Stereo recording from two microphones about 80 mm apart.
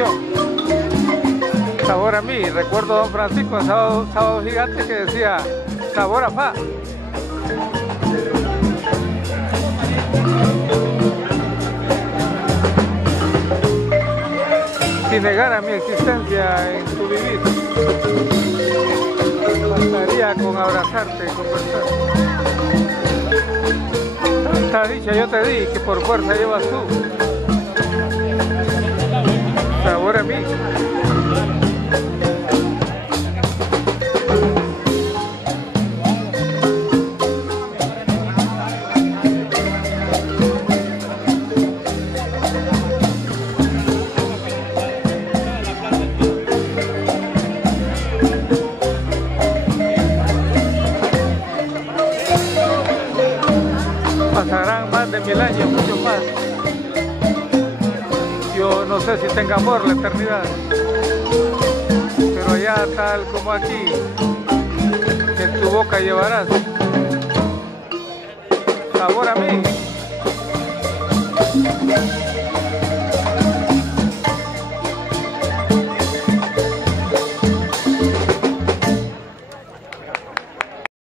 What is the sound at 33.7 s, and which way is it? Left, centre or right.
Music, right.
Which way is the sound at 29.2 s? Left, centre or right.
Right.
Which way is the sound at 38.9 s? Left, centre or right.
Right.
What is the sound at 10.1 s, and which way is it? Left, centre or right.
Music, right.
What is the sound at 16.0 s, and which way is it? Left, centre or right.
Speech, right.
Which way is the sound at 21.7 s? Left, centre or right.
Right.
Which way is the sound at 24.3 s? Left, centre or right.
Right.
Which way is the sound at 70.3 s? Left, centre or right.
Right.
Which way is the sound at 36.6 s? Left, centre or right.
Right.